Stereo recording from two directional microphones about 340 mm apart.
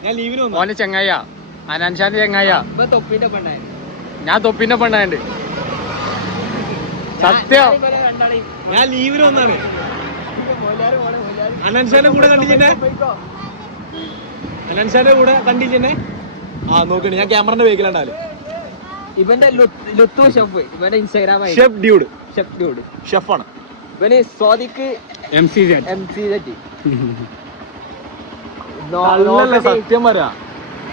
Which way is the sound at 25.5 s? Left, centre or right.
Left.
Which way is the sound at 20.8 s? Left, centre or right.
Left.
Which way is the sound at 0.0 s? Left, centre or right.
Centre.